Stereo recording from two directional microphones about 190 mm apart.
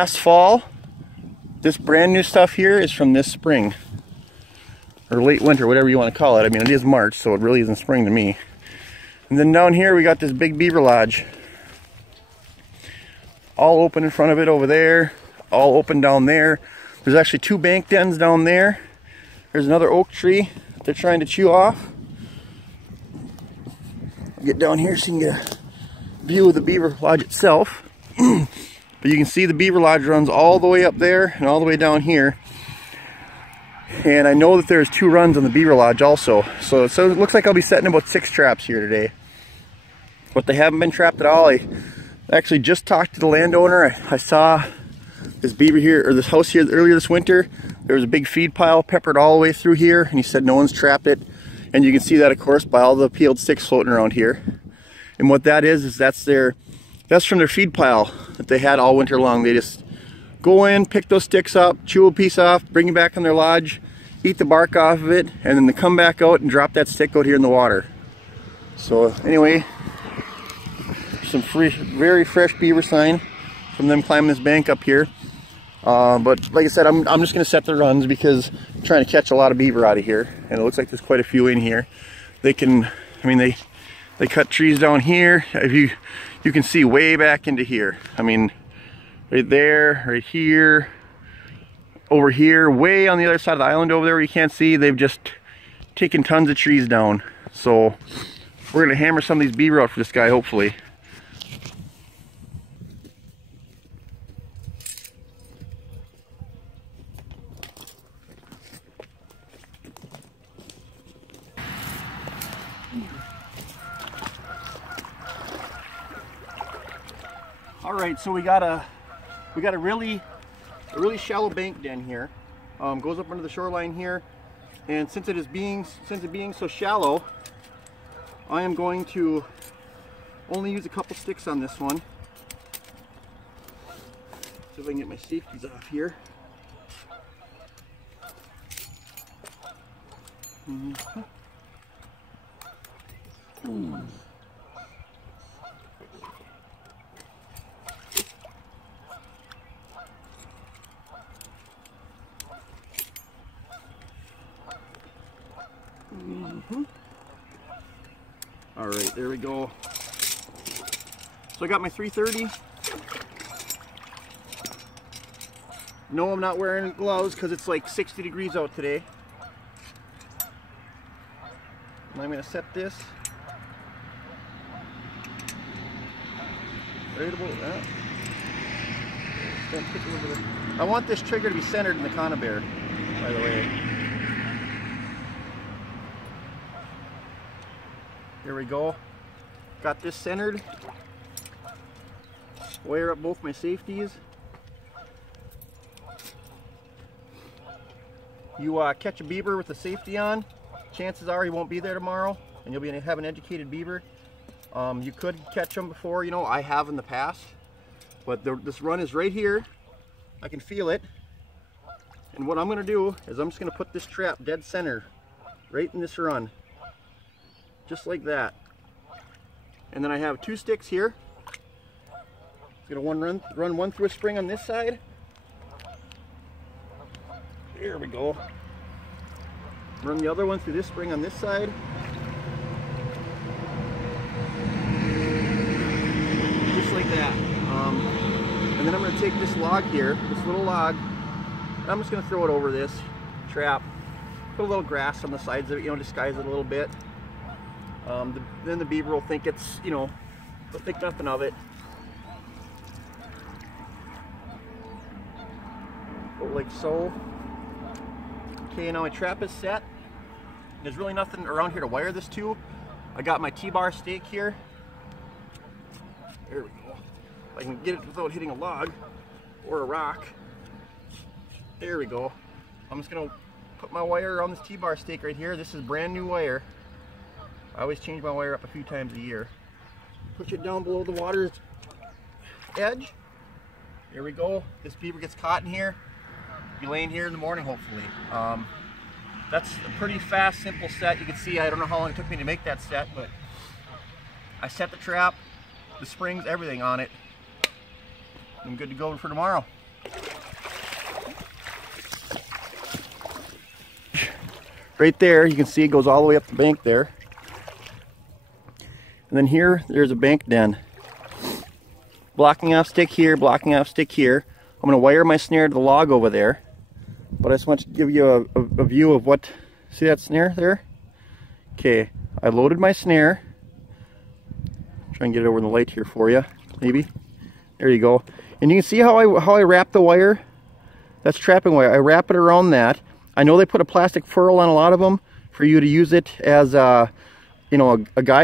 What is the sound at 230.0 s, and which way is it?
Speech, centre (ahead or behind).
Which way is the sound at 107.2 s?
25° right (ahead or behind).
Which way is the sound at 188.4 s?
Centre (ahead or behind).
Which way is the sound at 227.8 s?
10° left (ahead or behind).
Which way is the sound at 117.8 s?
Centre (ahead or behind).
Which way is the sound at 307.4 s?
Centre (ahead or behind).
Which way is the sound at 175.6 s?
25° left (ahead or behind).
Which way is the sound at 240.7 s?
Centre (ahead or behind).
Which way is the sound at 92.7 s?
5° left (ahead or behind).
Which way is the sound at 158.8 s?
5° left (ahead or behind).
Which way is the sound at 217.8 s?
Centre (ahead or behind).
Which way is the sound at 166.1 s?
5° left (ahead or behind).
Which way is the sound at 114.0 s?
20° right (ahead or behind).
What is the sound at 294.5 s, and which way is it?
Speech, centre (ahead or behind).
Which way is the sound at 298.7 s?
Centre (ahead or behind).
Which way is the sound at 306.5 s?
25° right (ahead or behind).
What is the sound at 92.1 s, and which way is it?
Speech, 10° left (ahead or behind).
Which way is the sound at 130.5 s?
Centre (ahead or behind).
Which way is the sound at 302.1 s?
20° right (ahead or behind).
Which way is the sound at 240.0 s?
25° left (ahead or behind).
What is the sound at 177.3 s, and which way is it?
Keys jangling, 35° left (ahead or behind).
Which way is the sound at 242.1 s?
Centre (ahead or behind).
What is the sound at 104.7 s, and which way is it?
Coin, 50° right (ahead or behind).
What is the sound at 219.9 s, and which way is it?
Speech, centre (ahead or behind).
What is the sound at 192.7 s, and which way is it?
Speech, centre (ahead or behind).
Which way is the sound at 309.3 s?
10° right (ahead or behind).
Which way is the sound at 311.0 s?
15° right (ahead or behind).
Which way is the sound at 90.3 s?
5° left (ahead or behind).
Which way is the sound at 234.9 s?
55° left (ahead or behind).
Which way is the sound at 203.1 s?
5° right (ahead or behind).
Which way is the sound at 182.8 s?
40° left (ahead or behind).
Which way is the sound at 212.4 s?
Centre (ahead or behind).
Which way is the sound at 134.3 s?
Centre (ahead or behind).